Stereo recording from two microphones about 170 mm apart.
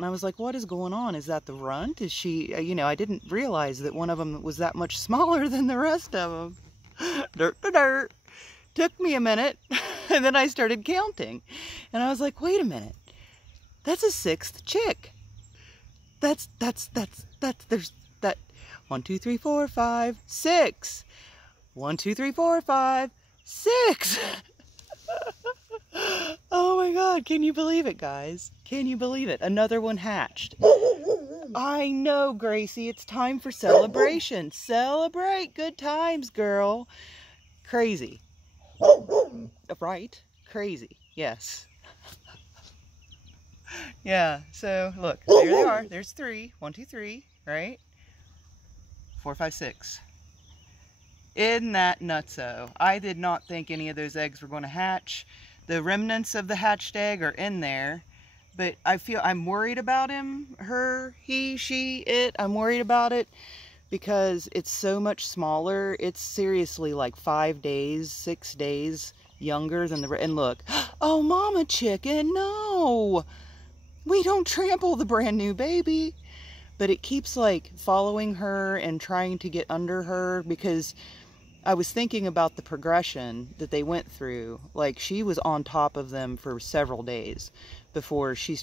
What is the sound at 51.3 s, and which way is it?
Speech, 5° left (ahead or behind).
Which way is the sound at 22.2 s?
5° right (ahead or behind).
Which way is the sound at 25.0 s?
30° left (ahead or behind).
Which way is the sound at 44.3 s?
Centre (ahead or behind).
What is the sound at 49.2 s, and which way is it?
Speech, 5° left (ahead or behind).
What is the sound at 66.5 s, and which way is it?
Speech, 5° left (ahead or behind).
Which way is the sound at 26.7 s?
30° left (ahead or behind).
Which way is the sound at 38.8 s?
20° right (ahead or behind).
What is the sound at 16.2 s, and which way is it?
Speech, centre (ahead or behind).